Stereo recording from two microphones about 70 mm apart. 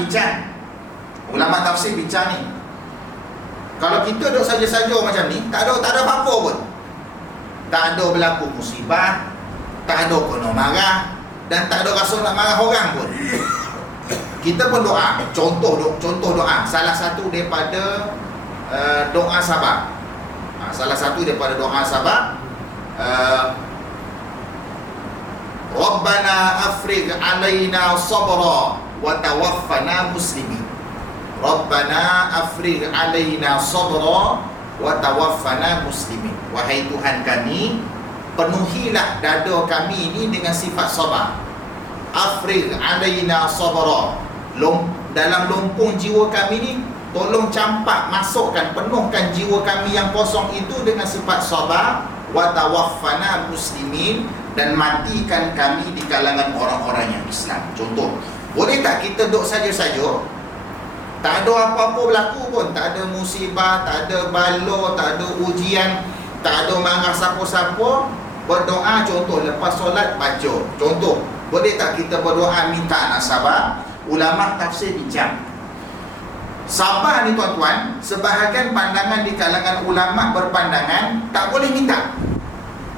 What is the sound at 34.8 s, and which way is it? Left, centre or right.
Speech, centre.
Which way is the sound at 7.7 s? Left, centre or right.
Centre.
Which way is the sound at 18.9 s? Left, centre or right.
Centre.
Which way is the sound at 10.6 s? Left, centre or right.
Centre.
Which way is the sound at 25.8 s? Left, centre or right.
Centre.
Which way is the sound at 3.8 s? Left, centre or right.
Centre.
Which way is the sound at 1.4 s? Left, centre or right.
Right.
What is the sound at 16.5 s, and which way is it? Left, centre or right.
A man's voice, centre.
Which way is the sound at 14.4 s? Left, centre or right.
Centre.